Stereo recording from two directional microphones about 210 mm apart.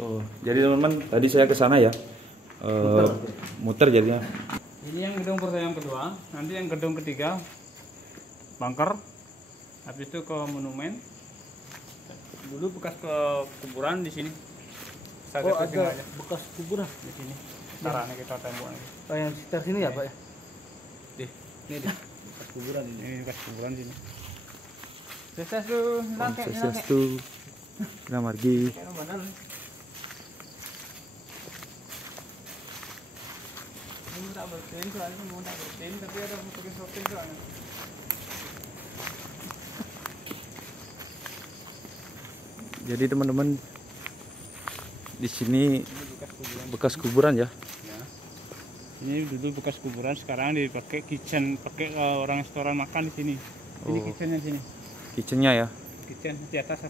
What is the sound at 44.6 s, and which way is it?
Walk, 5° right (ahead or behind).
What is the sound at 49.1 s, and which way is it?
Speech, 50° right (ahead or behind).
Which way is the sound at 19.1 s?
10° left (ahead or behind).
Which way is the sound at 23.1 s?
50° right (ahead or behind).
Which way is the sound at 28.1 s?
10° right (ahead or behind).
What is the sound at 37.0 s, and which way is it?
Speech, 5° left (ahead or behind).